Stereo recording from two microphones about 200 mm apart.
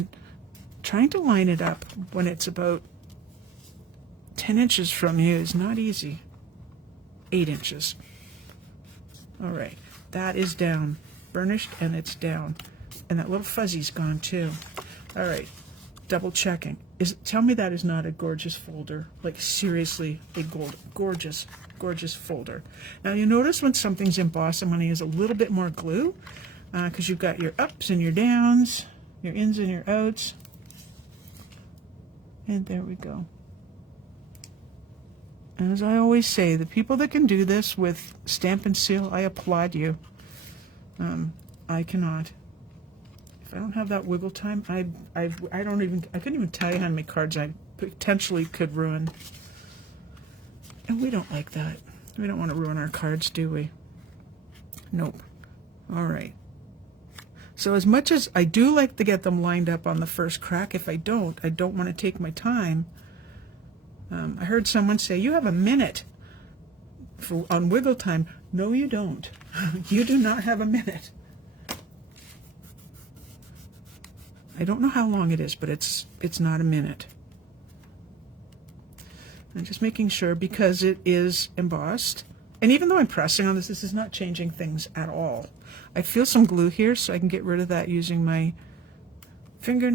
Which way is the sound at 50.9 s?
45° right (ahead or behind).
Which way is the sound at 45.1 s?
50° right (ahead or behind).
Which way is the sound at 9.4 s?
50° right (ahead or behind).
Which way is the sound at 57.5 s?
50° right (ahead or behind).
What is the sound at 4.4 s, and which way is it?
Speech, 50° right (ahead or behind).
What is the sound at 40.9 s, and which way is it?
Speech, 45° right (ahead or behind).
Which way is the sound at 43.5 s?
45° right (ahead or behind).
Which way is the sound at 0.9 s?
55° right (ahead or behind).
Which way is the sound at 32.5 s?
40° right (ahead or behind).